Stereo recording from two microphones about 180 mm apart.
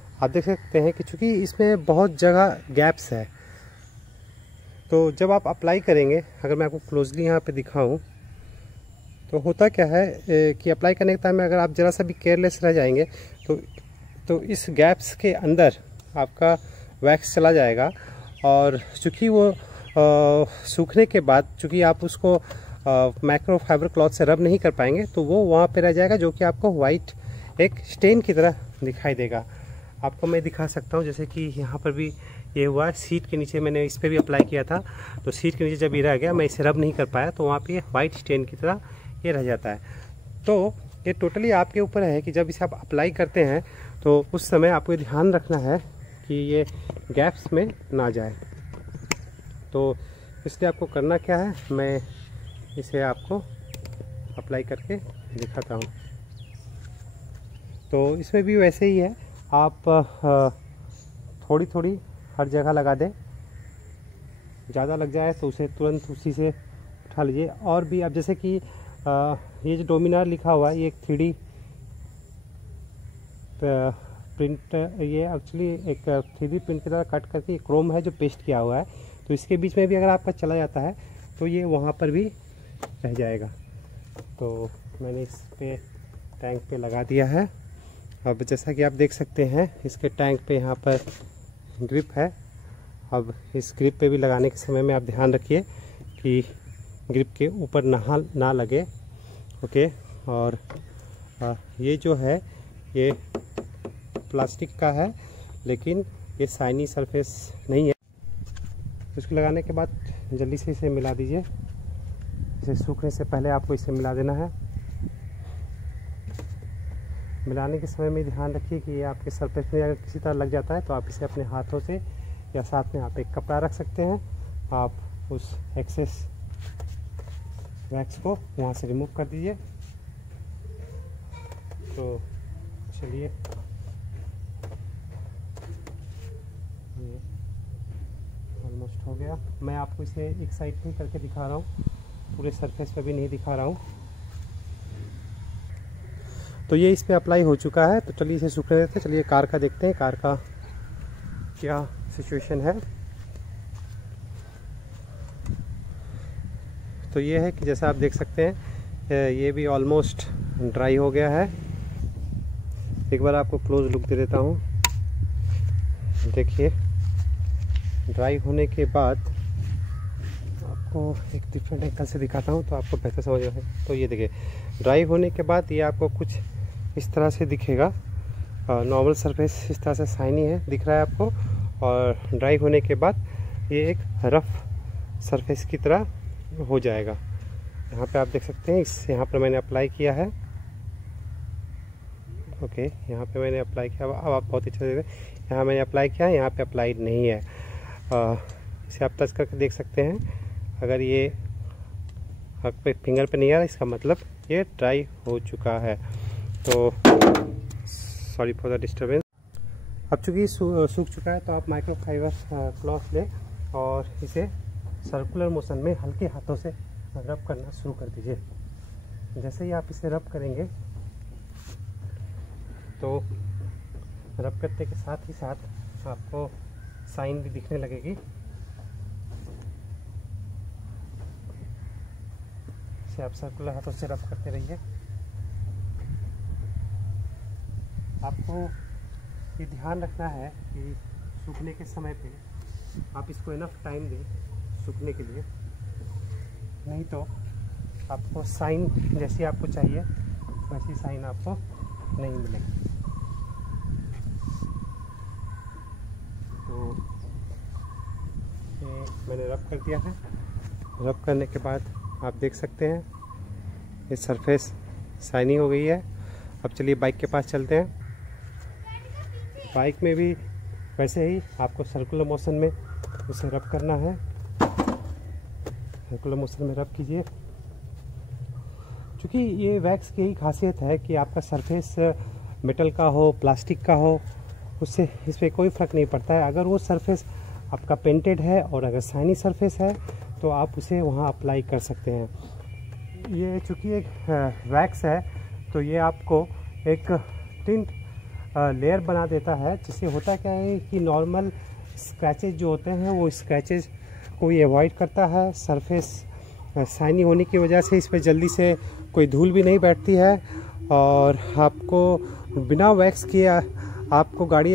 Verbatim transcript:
आप देख सकते हैं कि चूँकि इसमें बहुत जगह गैप्स है, तो जब आप अप्लाई करेंगे, अगर मैं आपको क्लोजली यहाँ पे दिखाऊं तो होता क्या है कि अप्लाई करने के टाइम में अगर आप ज़रा सा भी केयरलेस रह जाएंगे तो तो इस गैप्स के अंदर आपका वैक्स चला जाएगा, और चूँकि वो सूखने के बाद चूँकि आप उसको माइक्रोफाइबर क्लॉथ से रब नहीं कर पाएंगे तो वो वहाँ पे रह जाएगा, जो कि आपको वाइट एक स्टेन की तरह दिखाई देगा। आपको मैं दिखा सकता हूँ, जैसे कि यहाँ पर भी ये हुआ, सीट के नीचे मैंने इस पर भी अप्लाई किया था, तो सीट के नीचे जब ये रह गया, मैं इसे रब नहीं कर पाया तो वहाँ पे ये वाइट स्टेन की तरह ये रह जाता है। तो ये टोटली आपके ऊपर है कि जब इसे आप अप्लाई करते हैं तो उस समय आपको ध्यान रखना है कि ये गैप्स में ना जाए। तो इसलिए आपको करना क्या है, मैं इसे आपको अप्लाई करके दिखाता हूँ। तो इसमें भी वैसे ही है, आप थोड़ी थोड़ी हर जगह लगा दें, ज़्यादा लग जाए तो उसे तुरंत उसी से उठा लीजिए। और भी आप जैसे कि आ, ये जो डोमिनार लिखा हुआ है, ये एक थ्री डी प्रिंट, ये एक्चुअली एक थ्री डी प्रिंट की तरह कट करके क्रोम है जो पेस्ट किया हुआ है, तो इसके बीच में भी अगर आपका चला जाता है तो ये वहाँ पर भी रह जाएगा। तो मैंने इस पे टैंक पे लगा दिया है। अब जैसा कि आप देख सकते हैं इसके टैंक पे यहाँ पर ग्रिप है। अब इस ग्रिप पे भी लगाने के समय में आप ध्यान रखिए कि ग्रिप के ऊपर ना ना लगे, ओके। और आ, ये जो है ये प्लास्टिक का है, लेकिन ये शाइनी सरफेस नहीं है। इसको लगाने के बाद जल्दी से इसे मिला दीजिए, इसे सूखने से पहले आपको इसे मिला देना है। मिलाने के समय में ध्यान रखिए कि ये आपके सरफेस में अगर किसी तरह लग जाता है तो आप इसे अपने हाथों से या साथ में आप एक कपड़ा रख सकते हैं, आप उस एक्सेस वैक्स को वहाँ से रिमूव कर दीजिए। तो चलिए ये ऑलमोस्ट हो गया। मैं आपको इसे एक साइड पे करके दिखा रहा हूँ, पूरे सरफेस पे भी नहीं दिखा रहा हूँ। तो ये इस पे अप्लाई हो चुका है, तो चलिए इसे सूखने देते हैं। चलिए कार का देखते हैं, कार का क्या सिचुएशन है। तो ये है कि जैसा आप देख सकते हैं ये भी ऑलमोस्ट ड्राई हो गया है। एक बार आपको क्लोज लुक दे देता हूँ। देखिए ड्राई होने के बाद आपको एक डिफरेंट एंगल से दिखाता हूँ तो आपको बेहतर समझ में। तो ये देखिए ड्राई होने के बाद ये आपको कुछ इस तरह से दिखेगा। नॉर्मल सरफेस इस तरह से शाइनी है दिख रहा है आपको, और ड्राई होने के बाद ये एक रफ़ सरफेस की तरह हो जाएगा। यहाँ पे आप देख सकते हैं, इस यहाँ पर मैंने अप्लाई किया है। ओके यहाँ पे मैंने अप्लाई किया, अब आप बहुत अच्छे से यहाँ मैंने अप्लाई किया है, यहाँ पे अप्लाई नहीं है। आ, इसे आप टच करके देख सकते हैं। अगर ये आप पे फिंगर पे नहीं आ रहा, इसका मतलब ये ड्राई हो चुका है। तो सॉरी फॉर द डिस्टर्बेंस। अब चूँकि सूख चुका है तो आप माइक्रो फाइबर क्लॉथ लें और इसे सर्कुलर मोशन में हल्के हाथों से रब करना शुरू कर दीजिए। जैसे ही आप इसे रब करेंगे तो रब करने के साथ ही साथ आपको साइन भी दिखने लगेगी। इसे आप सर्कुलर हाथों से रब करते रहिए। आपको ये ध्यान रखना है कि सूखने के समय पे आप इसको इनफ टाइम दें सूखने के लिए, नहीं तो आपको साइन जैसी आपको चाहिए वैसी साइन आपको नहीं मिलेगी। तो ये मैंने रब कर दिया है। रब करने के बाद आप देख सकते हैं ये सरफेस शाइनी हो गई है। अब चलिए बाइक के पास चलते हैं। बाइक में भी वैसे ही आपको सर्कुलर मोशन में इसे रब करना है। सर्कुलर मोशन में रब कीजिए। क्योंकि ये वैक्स की ही खासियत है कि आपका सरफेस मेटल का हो प्लास्टिक का हो, उससे इस पर कोई फ़र्क नहीं पड़ता है। अगर वो सरफेस आपका पेंटेड है और अगर शाइनी सरफेस है तो आप उसे वहाँ अप्लाई कर सकते हैं। ये चूँकि एक वैक्स है तो ये आपको एक टिंट लेयर बना देता है, जिससे होता क्या है कि नॉर्मल स्क्रैचेज जो होते हैं वो स्क्रैचेज को ये अवॉइड करता है। सरफेस शाइनी होने की वजह से इस पर जल्दी से कोई धूल भी नहीं बैठती है, और आपको बिना वैक्स किए आपको गाड़ी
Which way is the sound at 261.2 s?
5° right (ahead or behind).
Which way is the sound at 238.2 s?
20° right (ahead or behind).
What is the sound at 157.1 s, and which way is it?
Speech, 5° right (ahead or behind).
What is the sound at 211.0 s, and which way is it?
Speech, 60° right (ahead or behind).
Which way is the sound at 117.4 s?
20° left (ahead or behind).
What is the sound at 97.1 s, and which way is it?
Speech, 35° left (ahead or behind).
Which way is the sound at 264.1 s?
5° left (ahead or behind).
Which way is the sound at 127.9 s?
40° left (ahead or behind).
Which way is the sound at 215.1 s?
10° left (ahead or behind).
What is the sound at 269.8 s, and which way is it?
Speech, 60° left (ahead or behind).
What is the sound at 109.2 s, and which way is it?
Speech, 50° left (ahead or behind).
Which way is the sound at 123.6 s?
25° left (ahead or behind).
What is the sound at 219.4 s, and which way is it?
Speech, 10° left (ahead or behind).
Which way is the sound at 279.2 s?
30° left (ahead or behind).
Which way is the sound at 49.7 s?
25° left (ahead or behind).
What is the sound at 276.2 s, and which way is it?
Speech, 30° left (ahead or behind).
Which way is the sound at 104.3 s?
30° left (ahead or behind).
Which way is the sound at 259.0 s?
30° right (ahead or behind).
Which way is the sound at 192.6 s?
5° left (ahead or behind).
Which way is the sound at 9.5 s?
15° left (ahead or behind).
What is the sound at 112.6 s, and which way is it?
Speech, 20° left (ahead or behind).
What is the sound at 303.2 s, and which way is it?
Speech, 50° left (ahead or behind).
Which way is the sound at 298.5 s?
10° left (ahead or behind).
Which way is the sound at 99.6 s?
40° left (ahead or behind).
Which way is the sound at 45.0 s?
10° left (ahead or behind).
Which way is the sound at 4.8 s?
15° left (ahead or behind).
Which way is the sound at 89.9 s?
35° left (ahead or behind).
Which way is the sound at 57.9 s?
55° left (ahead or behind).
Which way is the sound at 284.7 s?
35° left (ahead or behind).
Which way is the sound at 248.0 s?
20° right (ahead or behind).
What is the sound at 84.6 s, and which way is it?
Speech, 30° left (ahead or behind).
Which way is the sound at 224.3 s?
10° left (ahead or behind).